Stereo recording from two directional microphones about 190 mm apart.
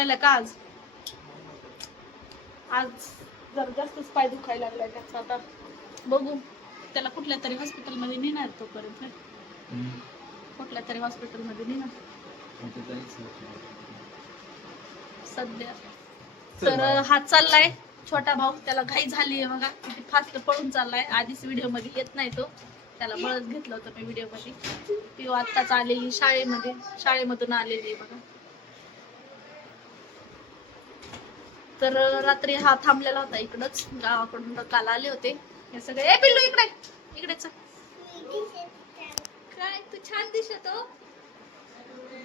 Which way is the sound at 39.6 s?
55° left (ahead or behind).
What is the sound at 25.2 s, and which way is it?
A woman's voice, 10° left (ahead or behind).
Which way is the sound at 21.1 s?
10° left (ahead or behind).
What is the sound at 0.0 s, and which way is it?
A woman's voice, 15° left (ahead or behind).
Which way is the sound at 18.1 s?
15° left (ahead or behind).